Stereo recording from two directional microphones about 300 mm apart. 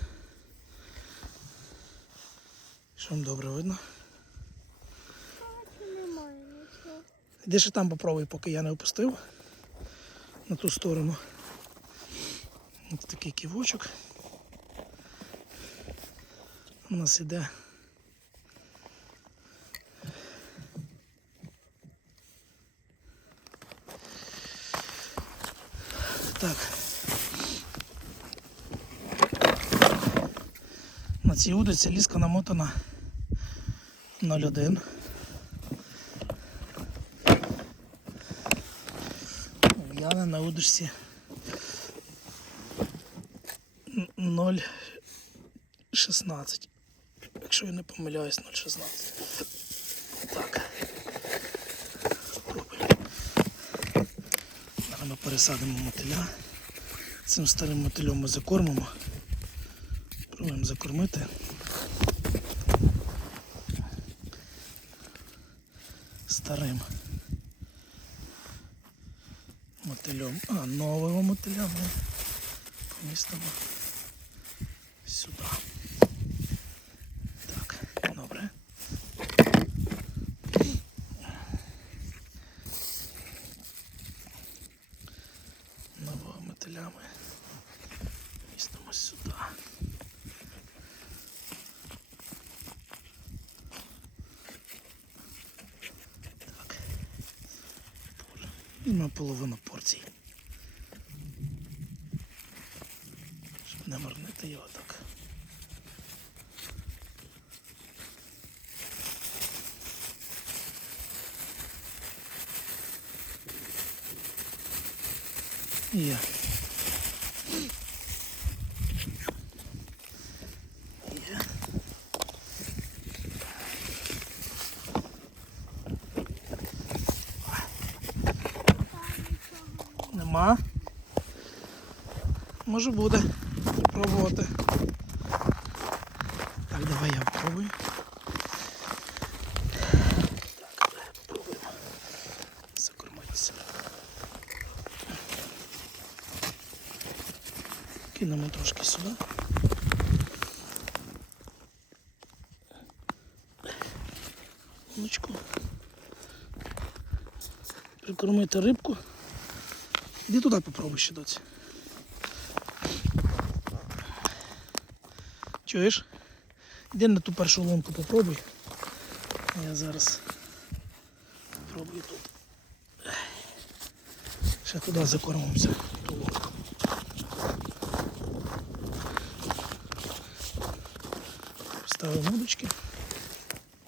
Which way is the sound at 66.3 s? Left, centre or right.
Centre.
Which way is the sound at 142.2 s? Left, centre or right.
Centre.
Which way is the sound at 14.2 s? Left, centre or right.
Right.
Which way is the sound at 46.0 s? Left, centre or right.
Centre.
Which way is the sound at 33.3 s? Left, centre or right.
Centre.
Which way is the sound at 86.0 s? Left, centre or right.
Centre.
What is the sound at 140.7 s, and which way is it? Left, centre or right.
Dog, centre.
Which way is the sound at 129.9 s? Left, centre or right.
Centre.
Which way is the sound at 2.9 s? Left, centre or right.
Centre.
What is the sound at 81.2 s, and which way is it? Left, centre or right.
Horse, centre.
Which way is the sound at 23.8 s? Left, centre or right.
Centre.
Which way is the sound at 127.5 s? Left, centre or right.
Centre.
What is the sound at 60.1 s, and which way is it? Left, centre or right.
Zipper, centre.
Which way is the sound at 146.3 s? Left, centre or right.
Centre.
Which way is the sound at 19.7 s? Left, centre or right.
Centre.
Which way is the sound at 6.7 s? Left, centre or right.
Centre.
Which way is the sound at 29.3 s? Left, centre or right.
Centre.